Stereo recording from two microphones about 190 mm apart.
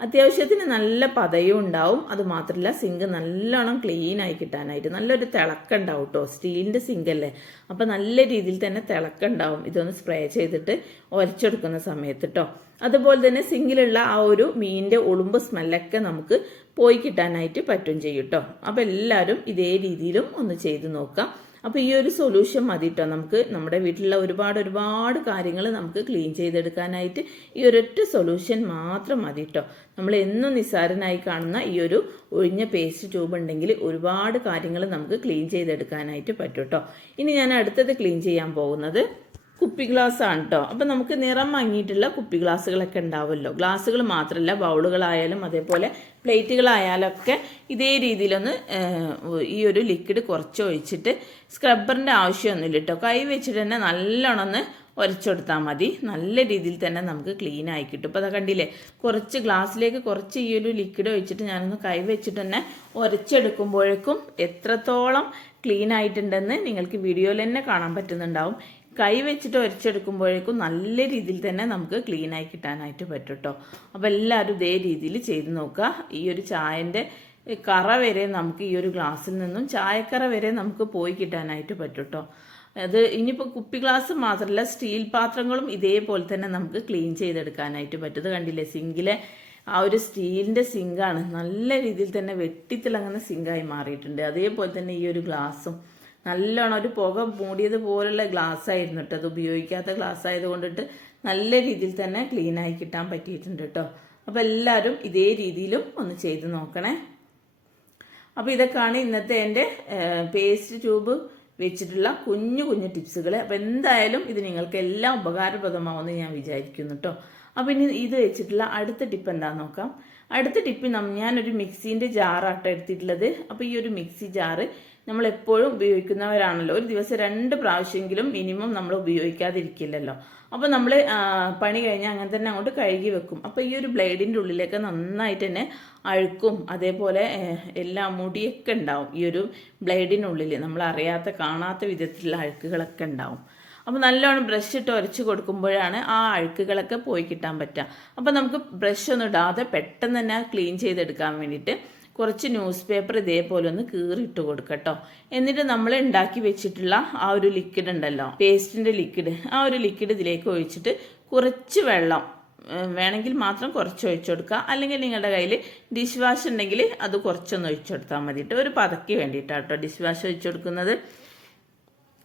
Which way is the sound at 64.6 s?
5° left (ahead or behind).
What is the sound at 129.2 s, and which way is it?
Speech, 10° left (ahead or behind).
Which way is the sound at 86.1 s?
5° left (ahead or behind).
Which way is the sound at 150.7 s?
Centre (ahead or behind).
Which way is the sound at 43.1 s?
Centre (ahead or behind).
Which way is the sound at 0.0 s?
10° right (ahead or behind).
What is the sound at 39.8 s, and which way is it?
A woman's voice, 5° left (ahead or behind).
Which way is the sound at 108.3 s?
15° left (ahead or behind).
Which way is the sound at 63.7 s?
5° left (ahead or behind).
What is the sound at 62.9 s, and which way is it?
Speech, 25° left (ahead or behind).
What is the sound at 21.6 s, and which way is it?
Speech, 10° right (ahead or behind).